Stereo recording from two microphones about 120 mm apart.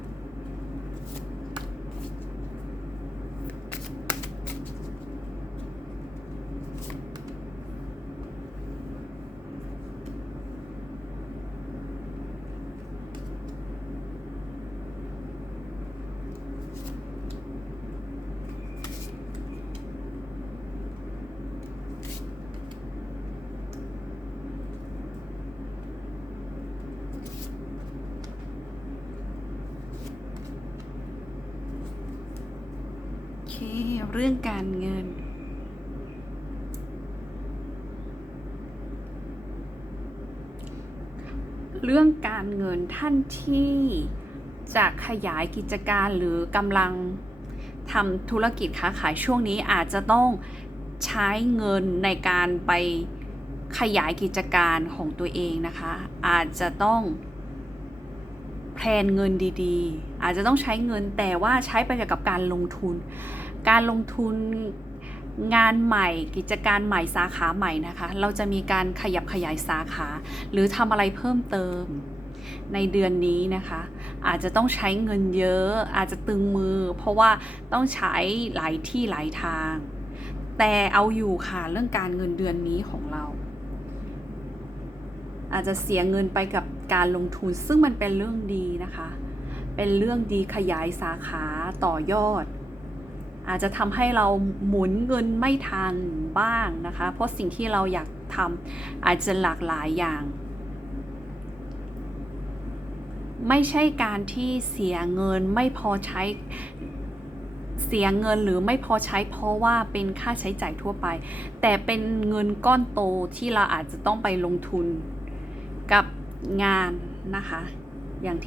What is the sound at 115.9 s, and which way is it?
A woman's voice, 5° right (ahead or behind).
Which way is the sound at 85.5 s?
20° right (ahead or behind).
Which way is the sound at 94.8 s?
15° right (ahead or behind).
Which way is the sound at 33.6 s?
20° left (ahead or behind).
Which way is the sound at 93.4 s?
15° right (ahead or behind).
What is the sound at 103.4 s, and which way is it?
A woman's voice, 15° right (ahead or behind).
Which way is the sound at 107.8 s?
10° right (ahead or behind).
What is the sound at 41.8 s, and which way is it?
A woman's voice, 10° right (ahead or behind).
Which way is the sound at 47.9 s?
10° right (ahead or behind).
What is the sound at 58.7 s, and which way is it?
A woman's voice, 5° left (ahead or behind).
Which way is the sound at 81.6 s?
20° left (ahead or behind).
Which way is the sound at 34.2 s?
5° left (ahead or behind).